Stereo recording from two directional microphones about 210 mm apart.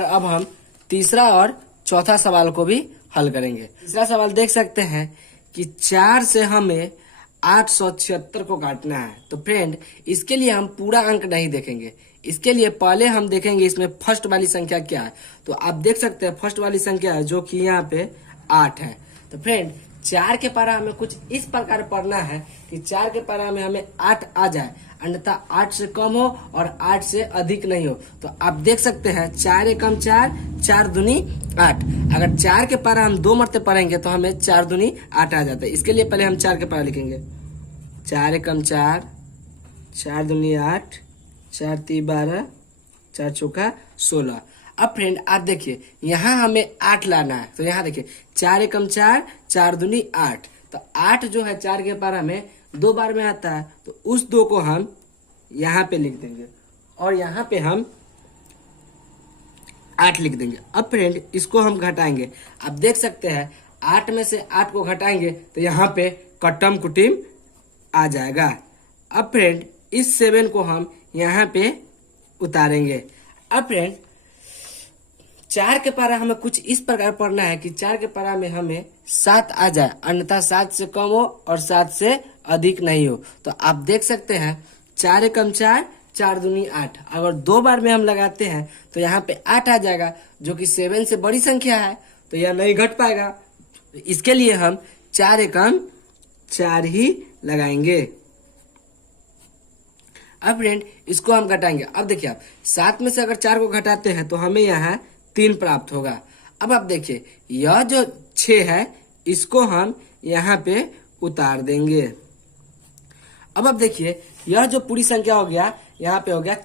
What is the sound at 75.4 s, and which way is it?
Speech, 35° left (ahead or behind).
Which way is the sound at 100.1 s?
50° left (ahead or behind).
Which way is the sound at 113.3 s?
45° left (ahead or behind).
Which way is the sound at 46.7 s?
45° left (ahead or behind).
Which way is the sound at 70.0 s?
50° left (ahead or behind).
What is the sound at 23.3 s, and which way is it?
Speech, 35° left (ahead or behind).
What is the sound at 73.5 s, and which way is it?
Speech, 30° left (ahead or behind).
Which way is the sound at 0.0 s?
35° left (ahead or behind).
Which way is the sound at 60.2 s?
50° left (ahead or behind).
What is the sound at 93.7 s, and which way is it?
Speech, 50° left (ahead or behind).